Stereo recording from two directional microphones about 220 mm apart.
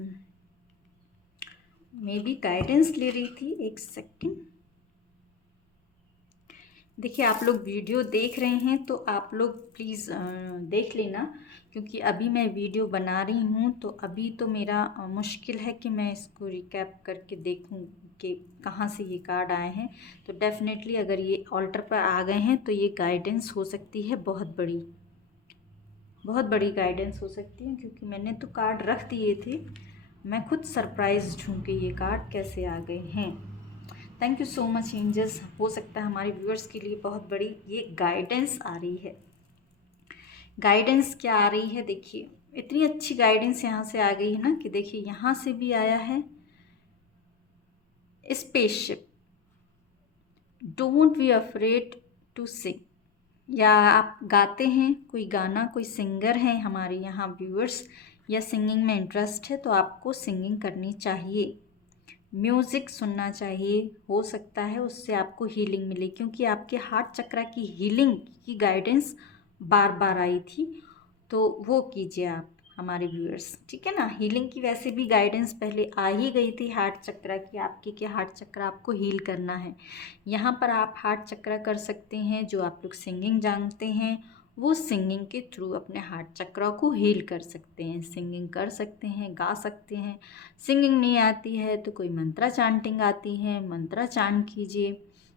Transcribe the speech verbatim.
मैं भी गाइडेंस ले रही थी, एक सेकंड। देखिए आप लोग वीडियो देख रहे हैं तो आप लोग प्लीज़ देख लेना, क्योंकि अभी मैं वीडियो बना रही हूँ तो अभी तो मेरा मुश्किल है कि मैं इसको रिकैप करके देखूँ कि कहाँ से ये कार्ड आए हैं। तो डेफिनेटली अगर ये ऑल्टर पर आ गए हैं तो ये गाइडेंस हो सकती है, बहुत बड़ी बहुत बड़ी गाइडेंस हो सकती है, क्योंकि मैंने तो कार्ड रख दिए थे। मैं खुद सरप्राइज हूँ कि ये कार्ड कैसे आ गए हैं। Thank you so much angels. हो सकता है हमारे व्यूअर्स के लिए बहुत बड़ी ये गाइडेंस आ रही है। गाइडेंस क्या आ रही है, देखिए इतनी अच्छी गाइडेंस यहाँ से आ गई है ना कि देखिए यहाँ से भी आया है spaceship, don't be afraid to sing. या आप गाते हैं कोई गाना, कोई सिंगर है हमारे यहाँ व्यूअर्स, या सिंगिंग में इंटरेस्ट है तो आपको सिंगिंग करनी चाहिए, म्यूज़िक सुनना चाहिए। हो सकता है उससे आपको हीलिंग मिले, क्योंकि आपके हार्ट चक्र की हीलिंग की गाइडेंस बार बार आई थी, तो वो कीजिए आप हमारे व्यूअर्स, ठीक है ना। हीलिंग की वैसे भी गाइडेंस पहले आ ही गई थी हार्ट चक्र की आपके, कि हार्ट चक्र आपको हील करना है। यहाँ पर आप हार्ट चक्र कर सकते हैं, जो आप लोग सिंगिंग जानते हैं वो सिंगिंग के थ्रू अपने हार्ट चक्र को हील कर सकते हैं। सिंगिंग कर सकते हैं, गा सकते हैं। सिंगिंग नहीं आती है तो कोई मंत्रा चांटिंग आती है, मंत्रा चांट कीजिए,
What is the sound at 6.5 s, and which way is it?
A woman's voice, 35° left (ahead or behind).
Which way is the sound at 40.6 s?
45° left (ahead or behind).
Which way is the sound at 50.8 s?
50° left (ahead or behind).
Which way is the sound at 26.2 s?
45° left (ahead or behind).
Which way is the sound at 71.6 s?
45° left (ahead or behind).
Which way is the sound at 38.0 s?
45° left (ahead or behind).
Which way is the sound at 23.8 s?
40° left (ahead or behind).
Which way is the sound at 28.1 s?
50° left (ahead or behind).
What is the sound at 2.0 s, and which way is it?
A woman's voice, 45° left (ahead or behind).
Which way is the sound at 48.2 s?
50° left (ahead or behind).